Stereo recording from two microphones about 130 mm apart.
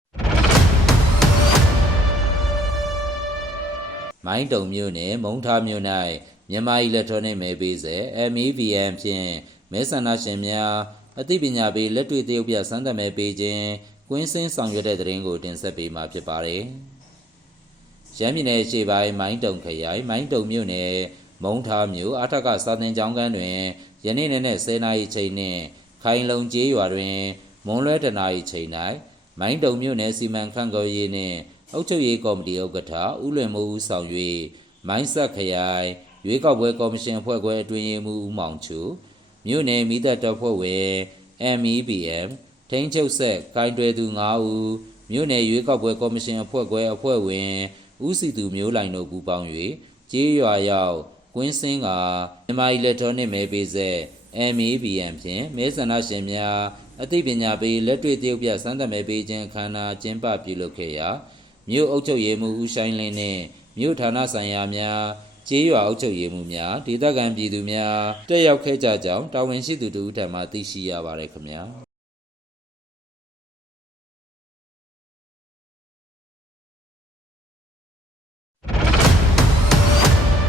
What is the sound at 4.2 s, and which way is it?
Speech, 25° right (ahead or behind).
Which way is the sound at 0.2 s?
Centre (ahead or behind).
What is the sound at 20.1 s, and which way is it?
A man's voice, 30° right (ahead or behind).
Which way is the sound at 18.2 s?
30° right (ahead or behind).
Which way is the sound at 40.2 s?
40° right (ahead or behind).